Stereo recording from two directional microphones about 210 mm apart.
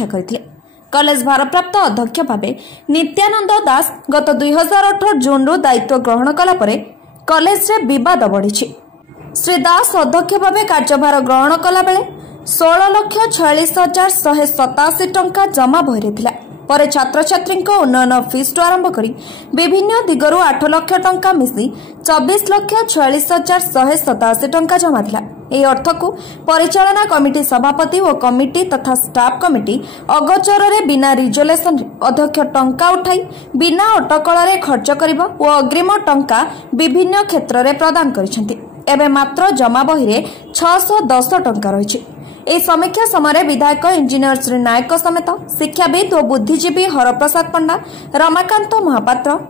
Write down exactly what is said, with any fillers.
करथिले। कॉलेज भारप्राप्त अध्यक्ष भाव नित्यानंद दास गत दुई हजार अठर जून रु दायित्व ग्रहण कला परे कॉलेज रे विवाद बढ़ी। श्री दास अध्यक्ष भाव कार्यभार ग्रहण कला बेले सोलह लाख छियालीस हजार शहे सतासी टंका जमा बही थिला। पर छात्र छात्री उन्नयन फीस आरंभ कर विभिन्न दिगरु आठ लाख टंका मिसी चौबीस लाख छियालीस हजार शहे सतासी टंका जमा थिला। यह अर्थ को परिचालना कमिटी सभापति और कमिटी तथा स्टाफ कमिटी अगोचर रे बिना रिजोल्यूशन अध्यक्ष टंका उठाई बिना अटकल रे खर्च करिबा और अग्रिम टंका विभिन्न क्षेत्र रे प्रदान करिसेंती। एबे मात्र जमा बही रे छह सौ दस टंका रही। ए समीक्षा समय विधायक इंजीनियर श्री नायक समेत शिक्षाविद और बुद्धिजीवी हरप्रसाद पंडा, रमाकांत महापात्र,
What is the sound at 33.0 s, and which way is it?
A woman's voice, 25° left (ahead or behind).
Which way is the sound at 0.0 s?
20° left (ahead or behind).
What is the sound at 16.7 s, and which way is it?
A woman's voice, 20° left (ahead or behind).